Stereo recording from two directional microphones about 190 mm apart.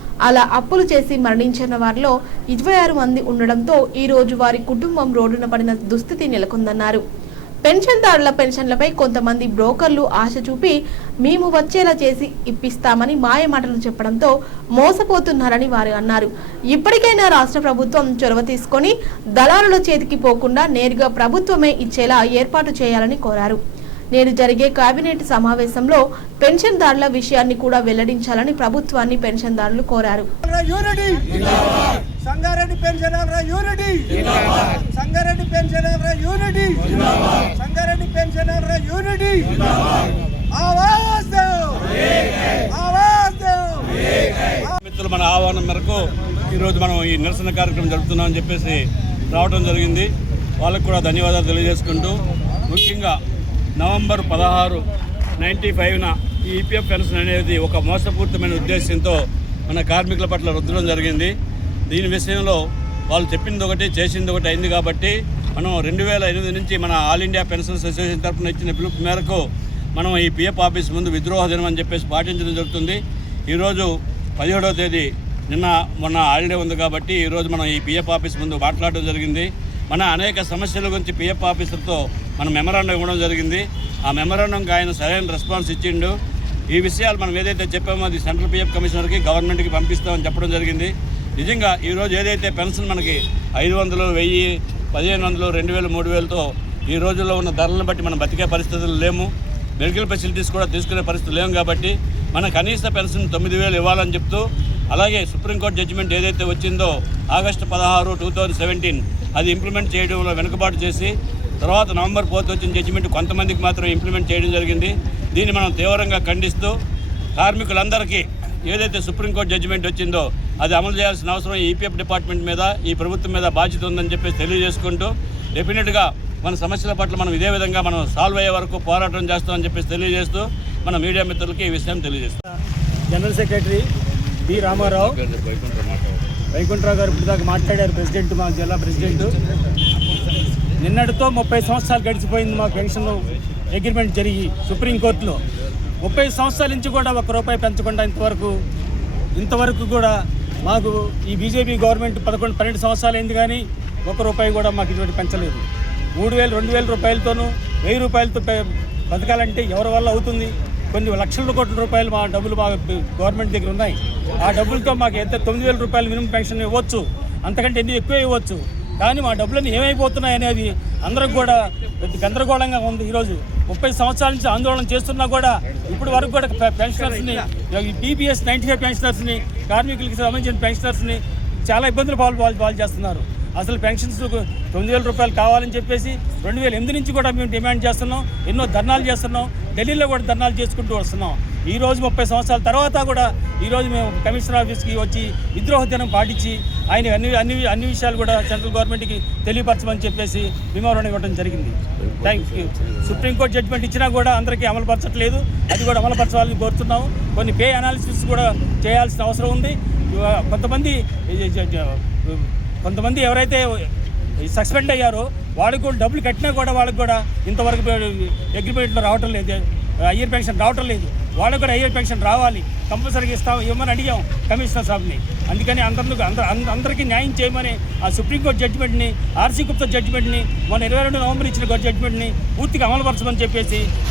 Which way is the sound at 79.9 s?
5° right (ahead or behind).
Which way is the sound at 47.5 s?
10° right (ahead or behind).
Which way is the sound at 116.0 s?
Centre (ahead or behind).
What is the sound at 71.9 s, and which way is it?
Speech, 30° right (ahead or behind).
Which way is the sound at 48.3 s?
50° right (ahead or behind).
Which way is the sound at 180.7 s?
10° right (ahead or behind).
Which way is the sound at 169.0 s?
10° right (ahead or behind).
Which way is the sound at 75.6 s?
5° right (ahead or behind).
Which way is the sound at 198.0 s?
10° right (ahead or behind).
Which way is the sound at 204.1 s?
10° right (ahead or behind).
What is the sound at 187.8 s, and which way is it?
Speech, 10° right (ahead or behind).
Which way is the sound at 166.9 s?
10° right (ahead or behind).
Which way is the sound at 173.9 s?
10° right (ahead or behind).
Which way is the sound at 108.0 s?
Centre (ahead or behind).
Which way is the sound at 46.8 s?
10° right (ahead or behind).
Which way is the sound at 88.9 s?
5° right (ahead or behind).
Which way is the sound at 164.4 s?
10° right (ahead or behind).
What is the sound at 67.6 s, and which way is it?
Speech, 30° right (ahead or behind).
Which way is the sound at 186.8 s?
10° right (ahead or behind).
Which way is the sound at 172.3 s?
10° right (ahead or behind).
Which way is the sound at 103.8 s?
Centre (ahead or behind).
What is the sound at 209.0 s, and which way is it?
Speech, 10° right (ahead or behind).